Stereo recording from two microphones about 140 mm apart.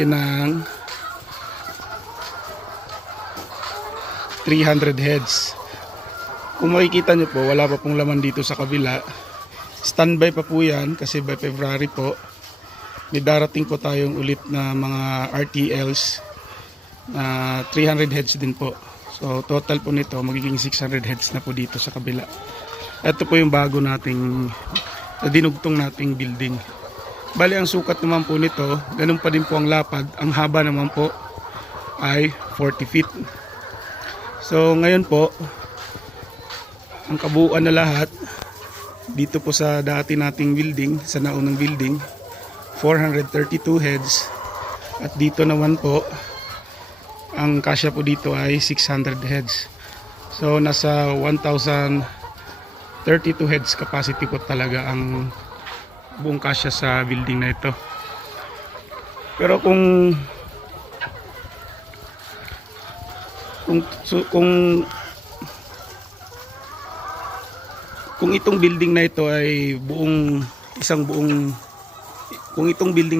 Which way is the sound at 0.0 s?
5° left (ahead or behind).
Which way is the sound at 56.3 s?
Centre (ahead or behind).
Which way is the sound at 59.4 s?
10° left (ahead or behind).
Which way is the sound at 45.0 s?
Centre (ahead or behind).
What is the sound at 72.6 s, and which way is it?
Speech, 5° left (ahead or behind).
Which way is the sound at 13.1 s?
5° left (ahead or behind).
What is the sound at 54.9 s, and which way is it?
Chicken, 5° right (ahead or behind).